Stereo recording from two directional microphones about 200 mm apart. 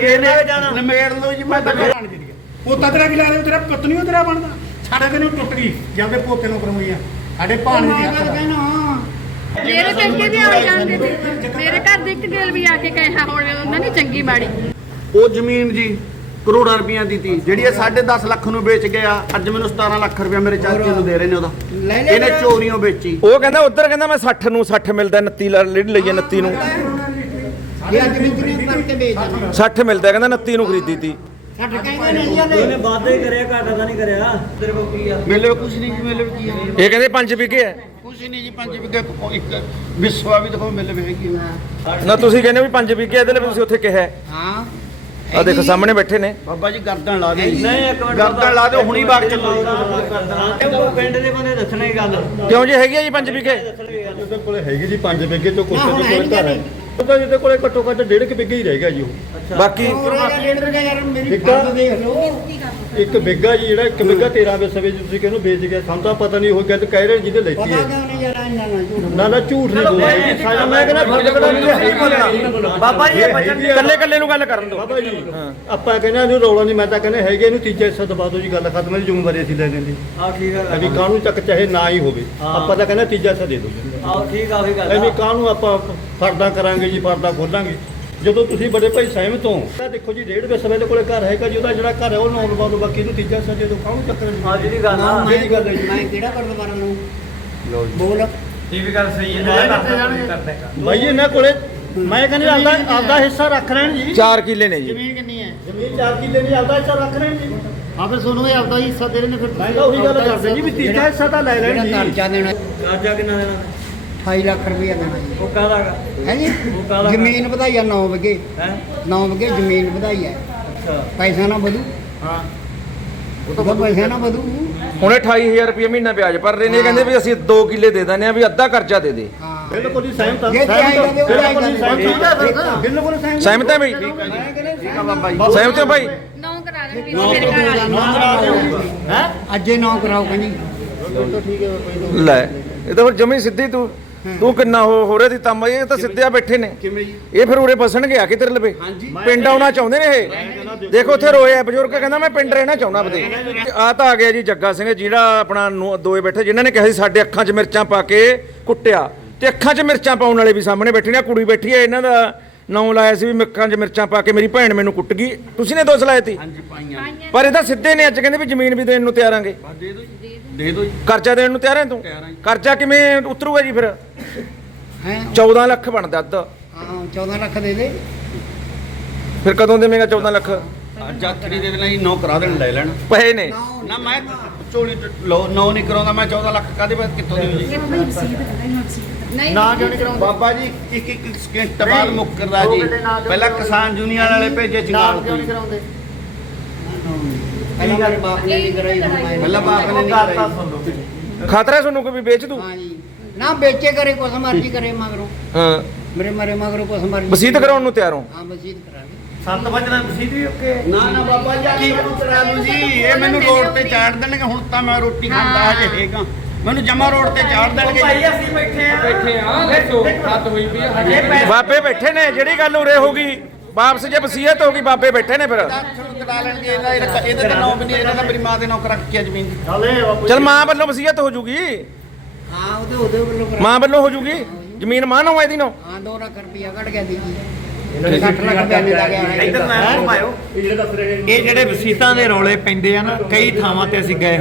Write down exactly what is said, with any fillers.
ਨਮੇੜ ਲਓ ਜੀ ਮੈਂ ਪੋਤਾ ਤੇਰਾ ਕੀ ਲਾ ਦੇ ਤੇਰਾ ਪੁੱਤ ਨਹੀਂ ਤੇਰਾ ਬਣਦਾ ਸਾਡੇ ਤੇ ਨੂੰ ਟੁੱਟ ਗਈ ਜਾਂਦੇ ਪੋਤੇ ਨੂੰ ਕਰਵਾਈ ਆ ਸਾਡੇ ਭਾਣੇ ਦੀ ਹੱਥ ਮੇਰੇ ਪੇਕੇ ਵੀ ਆ ਜਾਂਦੇ ਮੇਰੇ ਘਰ ਦੇ ਇੱਕ ਦਿਲ ਵੀ ਆ ਕੇ ਕਹਿਆ ਹੁਣ ਉਹਨਾਂ ਨੇ ਚੰਗੀ ਮਾੜੀ ਉਹ ਜ਼ਮੀਨ ਜੀ ਕਰੋੜਾਂ ਰੁਪਈਆਂ ਦੀ ਤੀ ਜਿਹੜੀ ਇਹ ਸਾਢੇ ਦਸ ਲੱਖ ਨੂੰ ਵੇਚ ਗਿਆ ਅੱਜ ਮੈਨੂੰ ਸਤਾਰਾਂ ਲੱਖ ਰੁਪਇਆ ਮੇਰੇ ਚਾਚੇ ਨੂੰ ਦੇ ਰਹੇ ਨੇ ਉਹਦਾ ਇਹਨੇ ਚੋਰੀਆਂ ਵੇਚੀ ਉਹ ਕਹਿੰਦਾ ਉੱਧਰ ਕਹਿੰਦਾ ਮੈਂ ਸੱਠ ਨੂੰ ਸੱਠ ਮਿਲਦਾ ਉਨੱਤੀ ਲਈ ਉਨੱਤੀ ਨੂੰ ਸੱਠ ਮਿਲਦਾ ਕਹਿੰਦਾ ਉਨੱਤੀ ਨੂੰ ਖਰੀਦੀ ਤੀ ਇਹਨੇ ਵਾਅਦੇ ਕਰਿਆ ਘਾਟਾ ਤਾਂ ਨਹੀਂ ਕਰਿਆ ਤੇਰੇ ਕੋਲ ਕੀ ਆ ਮੇਲੇ ਕੁਝ ਨਹੀਂ ਜੀ ਮੇਲੇ ਕੀ ਹੈ ਇਹ ਕਹਿੰਦੇ ਪੰਜ ਵਿਕੇ ਹੈ ਕੁਝ ਨਹੀਂ ਜੀ ਪੰਜ ਵਿਕੇ ਇੱਕ ਵਿਸਵਾ ਵੀ ਦੇਖੋ ਮੇਲੇ ਵੀ ਹੈਗੀ ਨਾ ਤੁਸੀਂ ਕਹਿੰਦੇ ਵੀ ਪੰਜ ਵਿਕੇ ਇਹਦੇ ਲਈ ਤੁਸੀਂ ਉੱਥੇ ਕਿਹਾ ਹਾਂ ਆ ਦੇਖੋ ਸਾਹਮਣੇ ਬੈਠੇ ਨੇ ਬਾਬਾ ਜੀ ਗਰਦਨ ਲਾ ਦੇ ਨਹੀਂ ਇੱਕ ਮਿੰਟ ਗਰਦਨ ਲਾ ਦੇ ਹੁਣੀ ਬਾਗ ਚੱਲੋ ਪਿੰਡ ਦੇ ਬੰਦੇ ਦੱਸਣਾ ਇਹ ਗੱਲ ਕਿਉਂ ਜੀ ਹੈਗੀ ਆ ਜੀ ਪੰਜ ਵਿਕੇ ਉਹਦੇ ਕੋਲੇ ਹੈਗੀ ਜੀ ਪੰਜ ਵਿਕੇ ਤੋਂ ਕੋਠੇ ਦੇ ਕੋਲੇ ਘਰ ਹੈ ਉਹਦਾ ਜਿਹਦੇ ਕੋਲੇ ਘੱਟੋ ਘੱਟ ਡੇਢ ਕੁ ਵਿਗੇ ਹੀ ਰਹਿ ਗਿਆ ਜੀ ਉਹ ਬਾਕੀ ਇੱਕ ਵਿਗਾ ਜੀ ਜਿਹੜਾ ਇੱਕ ਵਿਗਾ ਤੇਰਾਂ ਵਿਸਵੇ ਤੁਸੀਂ ਕਹਿੰਦੇ ਵੇਚ ਗਿਆ ਸਾਨੂੰ ਤਾਂ ਪਤਾ ਨਹੀਂ ਉਹ ਗੱਲ ਕਹਿ ਰਹੇ ਜਿਹਦੇ ਲੈਤੀ ਹੈ ਨਾ ਨਾ ਝੂਠ ਨਹੀਂ ਬੋਲਦਾ ਸਾਡਾ ਮੈਂ ਕਹਿੰਦਾ ਫਰਕ ਕਿਹੜਾ ਨਹੀਂ ਬਾਬਾ ਜੀ ਕੱਲੇ ਕੱਲੇ ਨੂੰ ਗੱਲ ਕਰਨ ਦਿਓ ਬਾਬਾ ਜੀ ਆਪਾਂ ਕਹਿੰਦੇ ਇਹਨੂੰ ਰੌਲਾ ਨਹੀਂ ਮੈਂ ਤਾਂ ਕਹਿੰਦਾ ਹੈਗੇ ਇਹਨੂੰ ਤੀਜਾ ਹਿੱਸਾ ਦਬਾ ਦਿਓ ਜੀ ਗੱਲ ਖਤਮ ਹੈ ਜ਼ਿੰਮੇਵਾਰੀ ਅਸੀਂ ਲੈ ਲੈਂਦੇ ਹਾਂ ਠੀਕ ਹੈ ਅਭੀ ਕਾਨੂੰਨ ਚੱਕ ਚਾਹੇ ਨਾ ਹੀ ਹੋਵੇ ਆਪਾਂ ਤਾਂ ਕਹਿੰਦਾ ਤੀਜਾ ਹਿੱਸਾ ਦੇ ਦਿਓ ਆਹ ਠੀਕ ਆ ਉਹੀ ਗੱਲ ਐਵੇਂ ਕਾਨੂੰਨ ਆਪਾਂ ਫਰਦਾ ਕਰਾਂਗੇ ਜੀ ਫਰਦਾ ਖੋਲਾਂਗੇ ਜਦੋਂ ਤੁਸੀਂ ਬੜੇ ਭਾਈ ਸਹਿਮਤ ਹੋ ਤਾਂ ਦੇਖੋ ਜੀ ਡੇਢ ਵਿਸਵੇ ਦੇ ਕੋਲੇ ਘਰ ਹੈਗਾ ਜੀ ਉਹਦਾ ਜਿਹੜਾ ਘਰ ਹੈ ਉਹ ਨੌਨ ਬਾਦੋਂ ਬਾਕੀ ਨੂੰ ਤੀਜਾ ਹਿੱਸਾ ਦੇ ਦਿਓ ਕਾਹਨੂੰ ਚੱਕਰ ਹਾਂ ਜਿਹੜੀ ਗੱਲ ਆ ਮੈਂ ਕਿਹੜਾ ਕਰਨ ਮਾਰਨ ਨੂੰ ਲੋ ਬੋਲ ਇਹ ਵੀ ਗੱਲ ਸਹੀ ਹੈ ਭਾਈ ਇਹਨਾਂ ਕੋਲੇ ਮੈਂ ਕਹਿੰਦਾ ਆਪਦਾ ਆਪਦਾ ਹਿੱਸਾ ਰੱਖ ਲੈਣ ਜੀ ਚਾਰ ਕਿੱਲੇ ਨੇ ਜੀ ਜ਼ਮੀਨ ਕਿੰਨੀ ਹੈ ਜ਼ਮੀਨ ਚਾਰ ਕਿੱਲੇ ਨੇ ਆਪਦਾ ਹਿੱਸਾ ਰੱਖ ਲੈਣ ਜੀ ਆ ਫਿਰ ਤੁਹਾਨੂੰ ਇਹ ਆਪਦਾ ਹਿੱਸਾ ਦੇ ਰਹੇ ਨੇ ਫਿਰ ਮੈਂ ਤਾਂ ਉਹੀ ਗੱਲ ਕਰਦੇ ਜੀ ਵੀ ਤੀਜਾ ਹਿੱਸਾ ਤਾਂ ਲੈ ਲੈਣ ਜੀ ਖਰਚਾ ਦੇਣਾ ਖਰਚਾ ਕਿੰਨਾ ਦੇਣਾ ਅਠਾਈ ਲੱਖ ਰੁਪਇਆ ਦੇਣਾ ਜੀ ਉਹ ਕਾਹਦਾ ਹੈ ਜੀ ਜ਼ਮੀਨ ਵਧਾਈ ਆ ਨੌ ਵਿਗੇ ਹੈ ਨੌ ਵਿਗੇ ਜ਼ਮੀਨ ਵਧਾਈ ਹੈ ਅੱਛਾ ਪੈਸਾ ਨਾ ਵਧੂ ਹਾਂ ਉਹ ਤਾਂ ਪੈਸਾ ਨਾ ਵਧੂ ਹੁਣ ਅਠਾਈ ਹਜ਼ਾਰ ਰੁਪਏ ਮਹੀਨਾ ਵਿਆਜ ਭਰ ਰਹੇ ਨੇ ਕਹਿੰਦੇ ਵੀ ਅਸੀਂ ਦੋ ਕਿੱਲੇ ਦੇ ਦਿੰਦੇ ਆ ਵੀ ਅੱਧਾ ਕਰਜ਼ਾ ਦੇ ਦੇ ਬਿਲਕੁਲ ਹੀ ਸਹਿਮਤ ਬਿਲਕੁਲ ਸਹਿਮਤ ਹੈ ਬਈ ਸਹਿਮਤ ਹੈ ਭਾਈ ਨੌ ਕਰਾ ਲੈਣਗੇ ਮੇਰੇ ਘਰ ਵਾਲੇ ਹੈ ਅੱਜੇ ਨੌ ਕਰਾਓ ਕਹਿੰਦੀ ਠੀਕ ਹੈ ਲੈ ਇਹ ਤਾਂ ਫਿਰ ਜਮੀ ਸਿੱਧੀ ਤੂੰ ਤੂੰ ਕਿੰਨਾ ਹੋ ਰਿਹਾ ਦੀ ਤੰਮ ਇਹ ਤਾਂ ਸਿੱਧਿਆ ਬੈਠੇ ਨੇ ਇਹ ਫਿਰ ਉਰੇ ਬਸਣਗੇ ਆ ਕੇ ਤੇਰੇ ਲਵੇ ਪਿੰਡ ਆਉਣਾ ਚਾਹੁੰਦੇ ਨੇ ਇਹ ਦੇਖੋ ਉੱਥੇ ਰੋਇਆ ਬਜ਼ੁਰਗ ਕਹਿੰਦਾ ਮੈਂ ਪਿੰਡ ਰਹਿਣਾ ਚਾਹੁੰਦਾ ਬਦੇ ਆ ਤਾਂ ਆ ਗਿਆ ਜੀ ਜੱਗਾ ਸਿੰਘ ਜਿਹੜਾ ਆਪਣਾ ਦੋਏ ਬੈਠੇ ਜਿਨ੍ਹਾਂ ਨੇ ਕਿਹਾ ਸੀ ਸਾਡੇ ਅੱਖਾਂ 'ਚ ਮਿਰਚਾਂ ਪਾ ਕੇ ਕੁੱਟਿਆ ਤੇ ਅੱਖਾਂ 'ਚ ਮਿਰਚਾਂ ਪਾਉਣ ਵਾਲੇ ਵੀ ਸਾਹਮਣੇ ਬੈਠੇ ਨੇ ਕੁੜੀ ਬੈਠੀ ਹੈ ਇਹਨਾਂ ਦਾ ਨਾਂ ਲਾਇਆ ਸੀ ਵੀ ਅੱਖਾਂ 'ਚ ਮਿਰਚਾਂ ਪਾ ਕੇ ਮੇਰੀ ਭੈਣ ਮੈਨੂੰ ਕੁੱਟ ਗਈ ਤੁਸੀਂ ਨੇ ਦੋਸ਼ ਲਾਏ ਸੀ ਪਰ ਇਹਦਾ ਸਿੱਧੇ ਨੇ ਅੱਜ ਕਹਿੰਦੇ ਵੀ ਜ਼ਮੀਨ ਵੀ ਦੇਣ ਨੂੰ ਤਿਆਰ ਆਂਗੇ ਦੇ ਦੋ ਜੀ ਕਰਜ਼ਾ ਦੇਣ ਨੂੰ ਤਿਆਰ ਹੈ ਤੂੰ ਕਰਜ਼ਾ ਕਿਵੇਂ ਉਤਰੂਗਾ ਜੀ ਫਿਰ ਹੈ ਚੌਦਾਂ ਲੱਖ ਬਣਦਾ ਅੱਧ ਹਾਂ ਚੌਦਾਂ ਲੱਖ ਦੇ ਦੇ ਫਿਰ ਕਦੋਂ ਦੇਵੇਂਗਾ ਚੌਦਾਂ ਲੱਖ ਅੱਜ ਆਖਰੀ ਦੇ ਦੇਣਾ ਜੀ ਨੌ ਕਰਾ ਦੇਣ ਲੈ ਲੈਣ ਪਏ ਨੇ ਨਾ ਮੈਂ ਚੋਲੀ ਲੋ ਨੌ ਨਹੀਂ ਕਰਾਉਂਦਾ ਮੈਂ ਚੌਦਾਂ ਲੱਖ ਕਾਦੇ ਬਾਅਦ ਕਿੱਥੋਂ ਦੇਵਾਂ ਜੀ ਨਾ ਕਿਉਂ ਨਹੀਂ ਕਰਾਉਂਦਾ ਬਾਬਾ ਜੀ ਇੱਕ ਇੱਕ ਸਕਿੰਟ ਬਾਅਦ ਮੁੱਕਰਦਾ ਜੀ ਪਹਿਲਾਂ ਕਿਸਾਨ ਯੂਨੀਅਨ ਵਾਲੇ ਭੇਜੇ ਚੰਗਾਲ ਕਿਉਂ ਨਹੀਂ ਕਰਾਉਂਦੇ ਪਹਿਲਾਂ ਬਾਪ ਨੇ ਨਹੀਂ ਕਰਾਈ ਪਹਿਲਾਂ ਬਾਪ ਨੇ ਨਹੀਂ ਕਰਾਈ ਖਤਰਾ ਤੁਹਾਨੂੰ ਕੋਈ ਵੇਚ ਦੂ ਹਾਂ ਜੀ ਨਾ ਵੇਚੇ ਕਰੇ ਕੁਛ ਮਰਜ਼ੀ ਕਰੇ ਮਗਰੋਂ ਹਾਂ ਮੇਰੇ ਮਰੇ ਮਗਰੋਂ ਕੁਛ ਮਰਜ਼ੀ ਵਸੀਤ ਕਰਾਉਣ ਨੂੰ ਤਿਆਰ ਹੋ ਹਾਂ ਵਸੀਤ ਕਰਾਂਗੇ ਸੰਤ ਵਜਣਾ ਵਸੀਤ ਵੀ ਓਕੇ ਨਾ ਨਾ ਬਾਬਾ ਜੀ ਕੀ ਕਰਾ ਲੂ ਜੀ ਇਹ ਮੈਨੂੰ ਰੋਡ ਤੇ ਚਾੜ ਦੇਣਗੇ ਹੁਣ ਤਾਂ ਮੈਂ ਰੋਟੀ ਖਾਂਦਾ ਹਜੇ ਹੈਗਾ ਮੈਨੂੰ ਜਮਾ ਰੋਡ ਤੇ ਚਾੜ ਦੇਣਗੇ ਭਾਈ ਅਸੀਂ ਬੈਠੇ ਆ ਬੈਠੇ ਆ ਦੇਖੋ ਹੱਦ ਹੋਈ ਵੀ ਹਜੇ ਬਾਬੇ ਬੈਠੇ ਨੇ ਜਿਹੜੀ ਗੱਲ ਉਰੇ ਹੋਗੀ ਵਾਪਸ ਜੇ ਵਸੀਅਤ ਹੋਗੀ ਬਾਬੇ ਬੈਠੇ ਨੇ ਫਿਰ ਕਰਾ ਲੈਣਗੇ ਇਹਦਾ ਇਹਦਾ ਤਾਂ ਨੌ ਵੀ ਨਹੀਂ ਇਹਨਾਂ ਦਾ ਮੇਰੀ ਮਾਂ ਦੇ ਨੌਕਰ ਰੱਖਿਆ ਜ਼ਮੀਨ ਚਲ ਮਾਂ ਵੱਲੋਂ ਵਸੀਅਤ ਹੋ ਜੂਗੀ ਹਾਂ ਉਹਦੇ ਉਹਦੇ ਵੱਲੋਂ ਮਾਂ ਵੱਲੋਂ ਹੋ ਜੂਗੀ ਜ਼ਮੀਨ ਮਾਂ ਨੂੰ ਇਹਦੀ ਨੂੰ ਹਾਂ ਦੋ ਲੱਖ ਰੁਪਇਆ ਕੱਢ ਗਿਆ ਦੀ ਇਹ ਜਿਹੜੇ ਵਸੀਤਾਂ ਦੇ ਰੌਲੇ ਪੈਂਦੇ ਆ ਨਾ ਕਈ ਥਾਵਾਂ ਤੇ ਅਸੀਂ ਗਏ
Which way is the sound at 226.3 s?
25° left (ahead or behind).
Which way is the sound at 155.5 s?
5° right (ahead or behind).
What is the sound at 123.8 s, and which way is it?
Speech, 15° left (ahead or behind).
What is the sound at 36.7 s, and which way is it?
A man's voice, centre (ahead or behind).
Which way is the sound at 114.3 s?
20° left (ahead or behind).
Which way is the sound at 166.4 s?
20° left (ahead or behind).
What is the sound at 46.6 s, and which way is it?
Speech, 25° left (ahead or behind).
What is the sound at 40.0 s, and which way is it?
A man's voice, 20° left (ahead or behind).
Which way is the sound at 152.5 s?
20° right (ahead or behind).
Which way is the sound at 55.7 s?
45° left (ahead or behind).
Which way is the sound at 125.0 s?
5° right (ahead or behind).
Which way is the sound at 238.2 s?
15° left (ahead or behind).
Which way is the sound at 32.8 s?
60° left (ahead or behind).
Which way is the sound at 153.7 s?
10° right (ahead or behind).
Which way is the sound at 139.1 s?
30° left (ahead or behind).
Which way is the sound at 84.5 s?
30° left (ahead or behind).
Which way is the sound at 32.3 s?
25° left (ahead or behind).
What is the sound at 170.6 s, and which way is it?
Speech, 15° left (ahead or behind).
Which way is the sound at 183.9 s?
25° left (ahead or behind).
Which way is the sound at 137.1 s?
45° left (ahead or behind).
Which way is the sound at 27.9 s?
50° left (ahead or behind).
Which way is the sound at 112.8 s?
55° left (ahead or behind).